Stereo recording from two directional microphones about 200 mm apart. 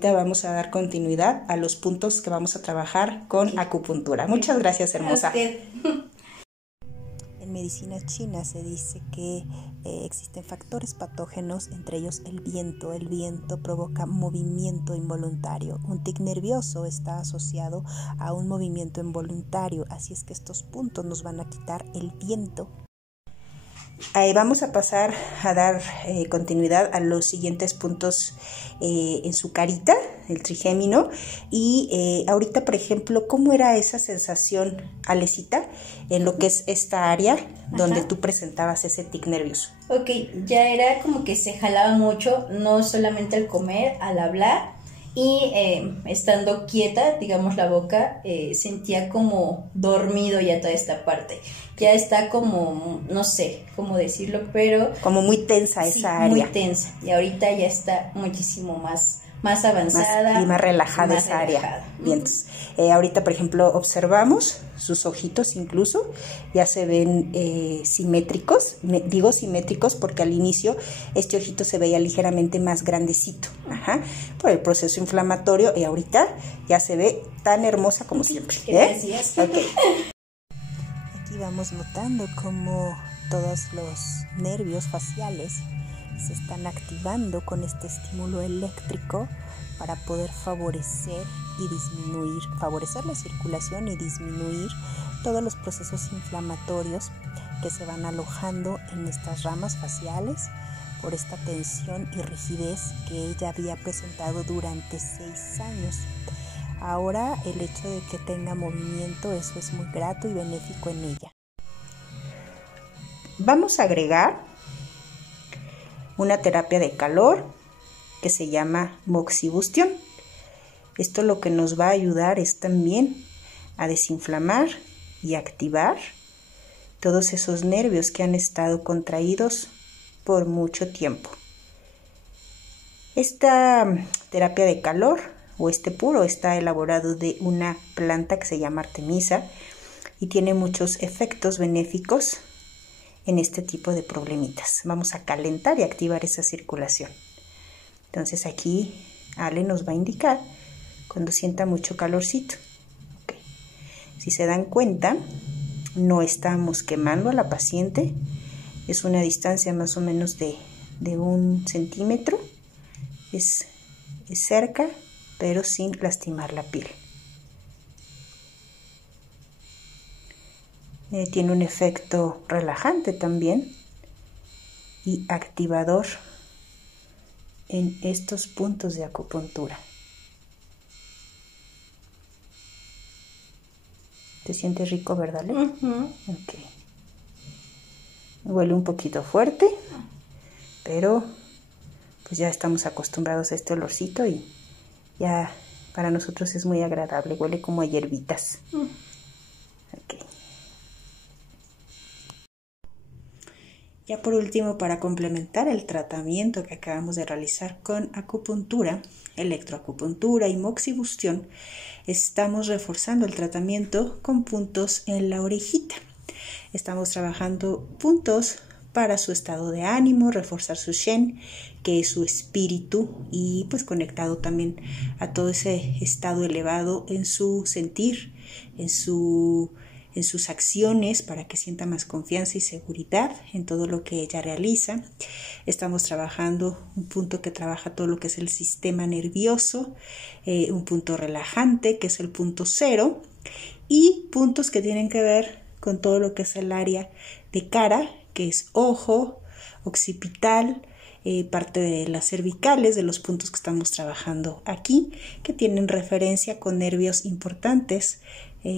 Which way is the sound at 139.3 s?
Centre (ahead or behind).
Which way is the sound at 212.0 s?
Centre (ahead or behind).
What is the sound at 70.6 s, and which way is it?
A woman's voice, 5° left (ahead or behind).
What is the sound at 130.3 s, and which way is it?
Speech, centre (ahead or behind).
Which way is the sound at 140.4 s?
5° left (ahead or behind).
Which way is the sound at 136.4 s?
Centre (ahead or behind).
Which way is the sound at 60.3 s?
10° left (ahead or behind).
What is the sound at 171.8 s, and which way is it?
Speech, 5° right (ahead or behind).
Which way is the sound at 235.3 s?
Centre (ahead or behind).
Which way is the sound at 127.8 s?
10° right (ahead or behind).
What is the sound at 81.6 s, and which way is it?
A woman's voice, centre (ahead or behind).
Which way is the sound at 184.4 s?
5° right (ahead or behind).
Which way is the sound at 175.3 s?
5° right (ahead or behind).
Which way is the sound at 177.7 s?
10° right (ahead or behind).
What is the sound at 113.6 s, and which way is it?
A woman's voice, 5° left (ahead or behind).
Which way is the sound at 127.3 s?
5° left (ahead or behind).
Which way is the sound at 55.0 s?
5° left (ahead or behind).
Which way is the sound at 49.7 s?
45° right (ahead or behind).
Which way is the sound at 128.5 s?
Centre (ahead or behind).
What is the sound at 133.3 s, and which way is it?
Speech, centre (ahead or behind).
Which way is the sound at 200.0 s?
5° right (ahead or behind).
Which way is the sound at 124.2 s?
Centre (ahead or behind).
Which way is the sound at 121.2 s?
Centre (ahead or behind).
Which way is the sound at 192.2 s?
5° right (ahead or behind).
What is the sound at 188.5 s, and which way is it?
Speech, 10° right (ahead or behind).